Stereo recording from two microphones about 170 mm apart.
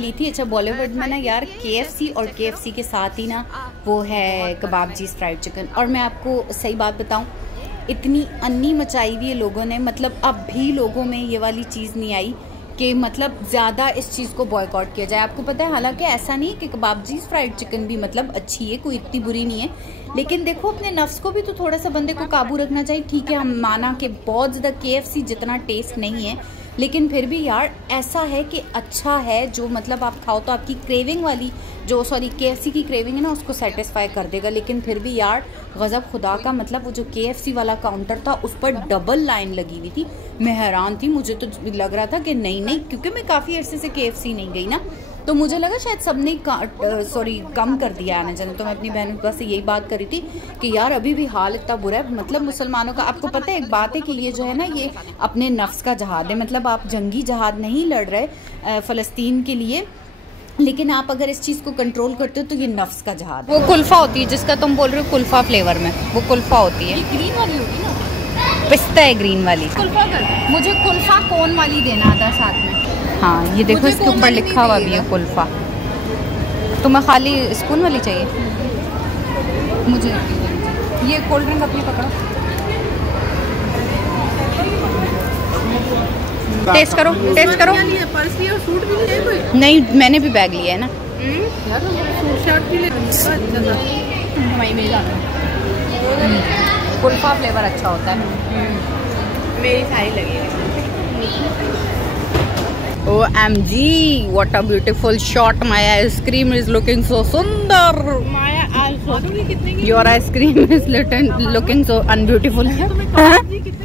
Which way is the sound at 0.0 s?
35° left (ahead or behind).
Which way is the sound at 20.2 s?
35° left (ahead or behind).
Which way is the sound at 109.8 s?
15° left (ahead or behind).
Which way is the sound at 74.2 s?
5° right (ahead or behind).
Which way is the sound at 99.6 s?
55° right (ahead or behind).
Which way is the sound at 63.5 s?
Centre (ahead or behind).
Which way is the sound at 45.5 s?
25° left (ahead or behind).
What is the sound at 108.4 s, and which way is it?
Vehicle, 45° left (ahead or behind).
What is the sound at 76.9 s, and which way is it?
A woman's voice, centre (ahead or behind).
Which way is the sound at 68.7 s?
5° right (ahead or behind).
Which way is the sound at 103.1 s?
5° left (ahead or behind).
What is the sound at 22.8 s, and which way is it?
A woman's voice, 30° left (ahead or behind).